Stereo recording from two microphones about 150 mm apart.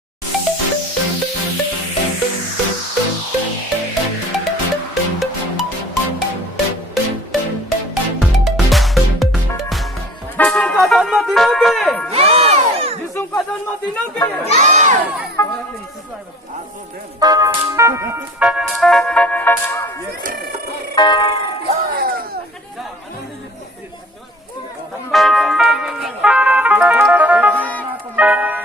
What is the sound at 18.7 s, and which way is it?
Speech, centre (ahead or behind).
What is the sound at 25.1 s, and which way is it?
Music, centre (ahead or behind).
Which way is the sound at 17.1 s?
25° right (ahead or behind).